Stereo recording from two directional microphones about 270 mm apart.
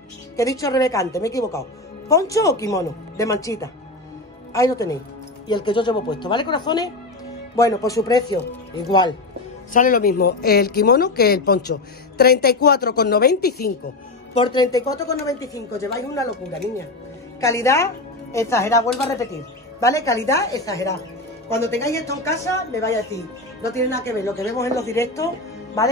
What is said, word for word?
Que he dicho Rebeca antes, me he equivocado. Poncho o kimono, de manchita. Ahí lo tenéis. Y el que yo llevo puesto, ¿vale, corazones? Bueno, pues su precio, igual. Sale lo mismo el kimono que el poncho. treinta y cuatro con noventa y cinco. Por treinta y cuatro con noventa y cinco lleváis una locura, niña. Calidad exagerada, vuelvo a repetir. ¿Vale? Calidad exagerada. Cuando tengáis esto en casa, me vais a decir, no tiene nada que ver lo que vemos en los directos, ¿vale?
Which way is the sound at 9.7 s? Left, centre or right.
Left.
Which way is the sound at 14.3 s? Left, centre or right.
Centre.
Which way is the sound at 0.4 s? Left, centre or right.
Centre.